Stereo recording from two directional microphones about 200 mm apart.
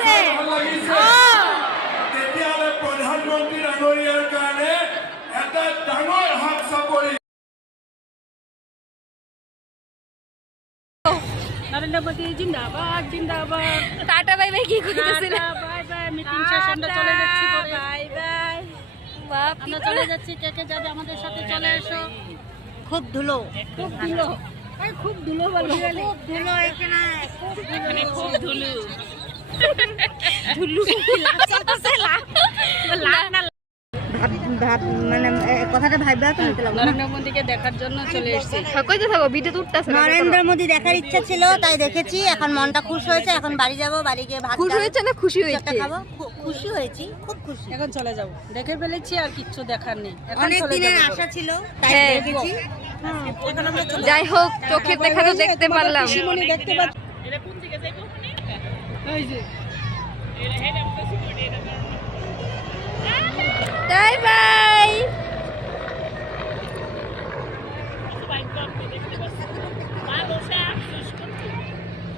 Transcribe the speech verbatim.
তেতিয়াহ'লে প্ৰধানমন্ত্ৰী ডাঙৰীয়াৰ কাৰণে এটা ডাঙৰ হাত চাপৰি। নরেন্দ্র মোদী জিন্দাবাদ জিন্দাবাদ। টাটা বাই বাই কি করতেছিল? বাই বাই, মিটিং শেষ, আমরা চলে যাচ্ছি। বাই বাই, বাপ আমরা চলে যাচ্ছি। কে কে যাবে আমাদের সাথে চলে এসো। খুব ধুলো, খুব ধুলো, এই খুব ধুলো বলো, খুব ধুলো এখানে, এখানে খুব ধুলো ধুলো চলতেছে। লাখ লাখ না ভাব মানে কথাটা ভাইবা তো নরেন্দ্র মোদীকে দেখার জন্য চলে এসেছি। কইতে থাকো, ভিডিও উঠতাছে। নরেন্দ্র মোদী দেখার ইচ্ছা ছিল তাই দেখেছি। এখন মনটা খুশি হয়েছে। এখন বাড়ি যাব, বাড়ি গিয়ে ভাত খুশি হয়েছে না খুশি হয়েছে খাবো। খুশি হয়েছি, খুব খুশি। এখন চলে যাব, দেখে ফেলেছি, আর কিছু দেখার নেই। অনেক দিনের আশা ছিল তাই দেখেছি। যাই হোক, চোখের দেখা তো দেখতে পারলাম। শিমনি দেখতে পাচ্ছি। এটা কোন দিকে যাই কোনে? এই যে এরা হেড আমরা সিকিউরিটি এটা বাই বাই।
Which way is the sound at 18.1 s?
Centre (ahead or behind).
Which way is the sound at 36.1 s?
45° right (ahead or behind).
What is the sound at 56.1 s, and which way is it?
Speech, 35° left (ahead or behind).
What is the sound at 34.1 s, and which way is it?
Speech, 45° right (ahead or behind).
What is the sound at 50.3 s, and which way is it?
Speech, 50° left (ahead or behind).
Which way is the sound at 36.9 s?
25° left (ahead or behind).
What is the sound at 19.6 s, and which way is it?
Speech, 25° right (ahead or behind).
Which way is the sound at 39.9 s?
40° right (ahead or behind).